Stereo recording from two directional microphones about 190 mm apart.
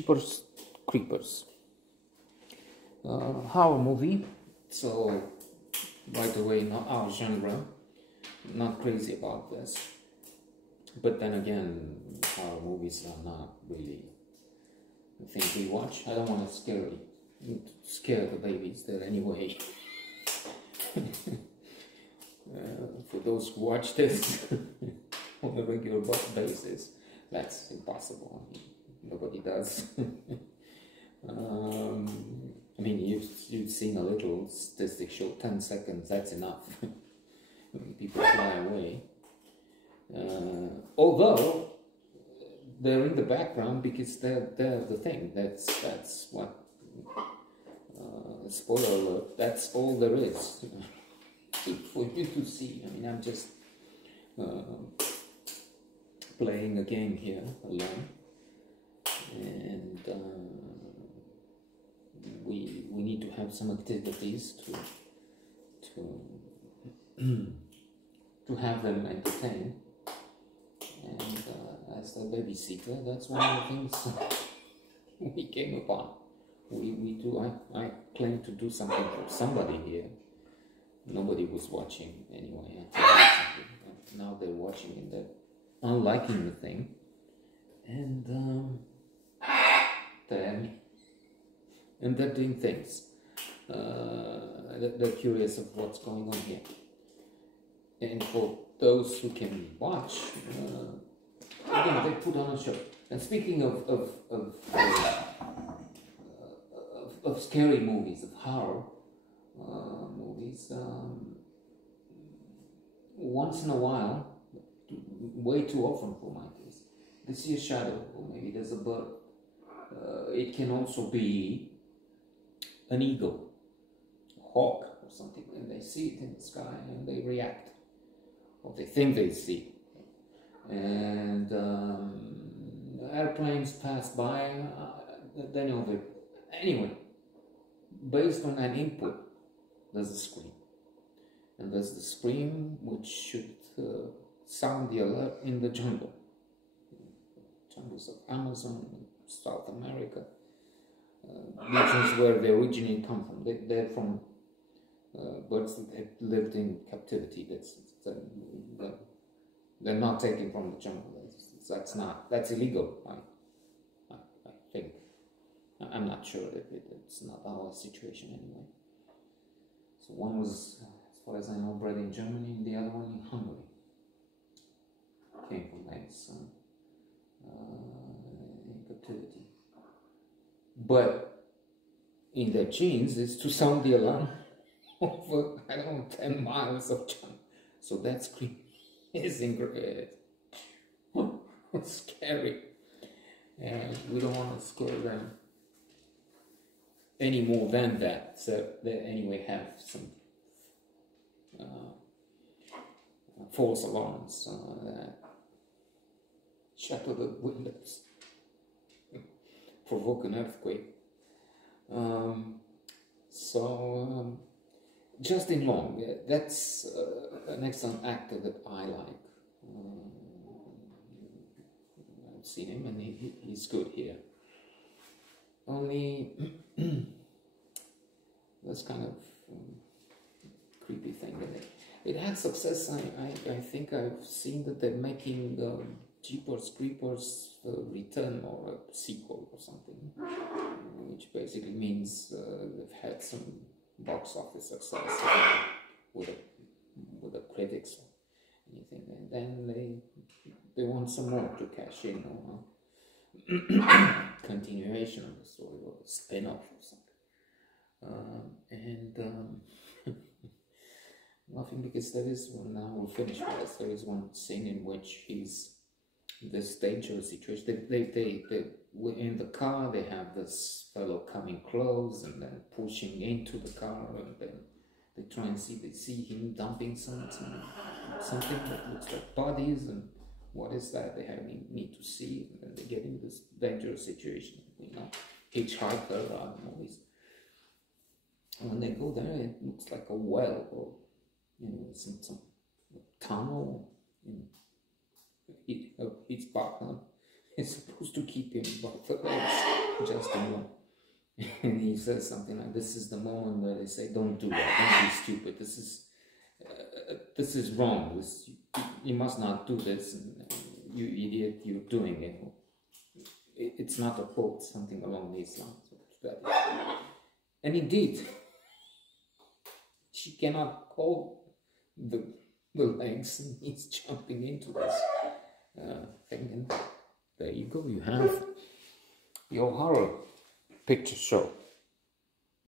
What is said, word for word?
Jeepers Creepers. Uh, horror movie, so right away not our genre, not crazy about this, but then again horror movies are not really the thing we watch. I don't want to scare scare the babies there anyway. uh, for those who watch this on a regular basis, that's impossible. I mean, nobody does. um, I mean, you've, you've seen a little statistic show ten seconds, that's enough. People fly away. Uh, although, they're in the background because they're, they're the thing. That's, that's what, uh, spoiler alert, that's all there is for you to see. I mean, I'm just uh, playing a game here alone. And uh, we we need to have some activities to to to have them entertained. And uh, as the babysitter, that's one of the things we came upon. We we do. I I claim to do something for somebody here. Nobody was watching anyway. Now they're watching and they're unliking the thing. And. Um, Then, and they're doing things. Uh, they're curious of what's going on here. And for those who can watch, uh, again, they put on a show. And speaking of of of, uh, of, of scary movies, of horror uh, movies, um, once in a while, way too often for my case, they see a shadow, or maybe there's a bird. Uh, it can also be an eagle, a hawk or something, and they see it in the sky and they react, or they think they see. And um, airplanes pass by, uh, they know that. Anyway, based on an input, there's a scream. And there's the scream which should uh, sound the alert in the jungle. Jungles of Amazon, South America, uh, regions where they originally come from. They, they're from uh, birds that have lived in captivity. That's, they're, they're not taken from the jungle. That's, that's not, that's illegal, I, I, I think. I'm not sure if it, it's not our situation anyway. So one was, as far as I know, bred in Germany, and the other one in Hungary. Painful nights, son. Uh, infertility. But in the genes is to sound the alarm over, I don't know, ten miles of jump. So that scream is uh, scary. And we don't want to scare them any more than that. So they anyway have some uh, false alarms uh, that shatter the windows, provoke an earthquake. Um, so um, Justin Long, that's uh, an excellent actor that I like. Uh, I've seen him and he, he's good here. Only that's kind of um, creepy thing. It, it had success. I, I, I think I've seen that they're making um, Jeepers Creepers uh, Return or a sequel or something, which basically means uh, they've had some box office success with the with the critics or anything, and then they they want some more to cash in or continuation of the story or a spin-off or something, um, and um, nothing, because there is one. Now we'll finish with this. There is one scene in which he's this dangerous situation. They, they, they, they, in the car, they have this fellow coming close and then pushing into the car, and then they try and see, they see him dumping some, some something that looks like bodies, and what is that? They have need to see, and then they get in this dangerous situation. You know, hitchhiker, uh, movies. And when they go there, it looks like a well or, you know, some, some tunnel, you know. He, uh, his partner is supposed to keep him by the legs, just in one. And he says something like, "This is the moment where they say, don't do that, don't be stupid. This is uh, this is wrong. This, you, you must not do this. And, uh, you idiot, you're doing it. it. It's not a quote, something along these lines." And indeed, she cannot hold the the legs, and he's jumping into this uh, thing, and there you go, you have your horror picture show.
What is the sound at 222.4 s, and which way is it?
Speech, 30° left (ahead or behind).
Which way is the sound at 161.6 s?
35° left (ahead or behind).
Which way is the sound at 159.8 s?
35° left (ahead or behind).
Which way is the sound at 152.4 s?
35° left (ahead or behind).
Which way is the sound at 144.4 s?
35° left (ahead or behind).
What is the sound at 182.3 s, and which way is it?
Speech, 35° left (ahead or behind).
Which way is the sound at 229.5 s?
45° left (ahead or behind).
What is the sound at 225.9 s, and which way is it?
Speech, 30° left (ahead or behind).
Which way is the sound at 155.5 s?
35° left (ahead or behind).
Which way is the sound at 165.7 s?
30° left (ahead or behind).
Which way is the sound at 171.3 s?
40° left (ahead or behind).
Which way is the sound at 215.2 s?
30° left (ahead or behind).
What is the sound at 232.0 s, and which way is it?
Speech, 30° left (ahead or behind).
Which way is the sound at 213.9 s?
35° left (ahead or behind).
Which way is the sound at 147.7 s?
35° left (ahead or behind).